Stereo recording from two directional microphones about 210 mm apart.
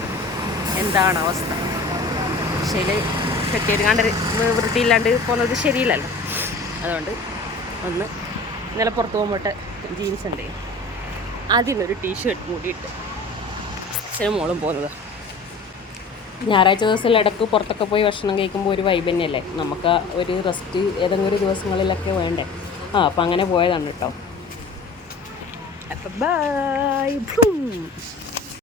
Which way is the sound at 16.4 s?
25° left (ahead or behind).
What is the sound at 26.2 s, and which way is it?
Speech, 10° right (ahead or behind).